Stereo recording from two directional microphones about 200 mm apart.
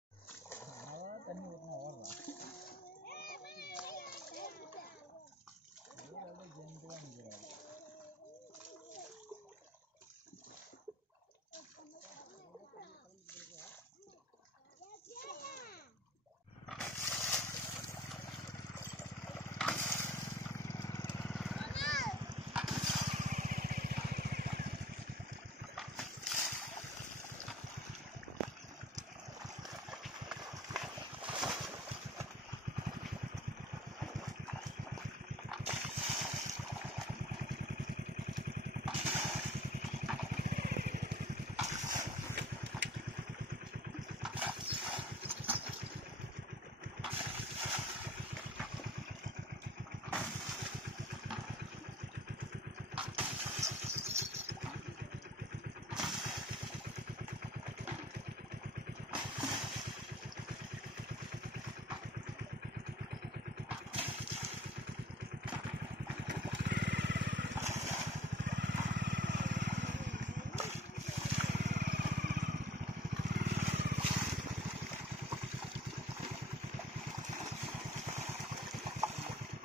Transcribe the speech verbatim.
தண்ணி ஊற்றினா ஓடலாம். ஜென்டுவாக நிற்கிறாரு.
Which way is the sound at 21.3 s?
Centre (ahead or behind).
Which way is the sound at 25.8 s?
Centre (ahead or behind).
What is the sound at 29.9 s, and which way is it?
Clip-clop, centre (ahead or behind).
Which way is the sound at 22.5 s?
5° right (ahead or behind).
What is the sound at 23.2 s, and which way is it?
Vehicle, 40° right (ahead or behind).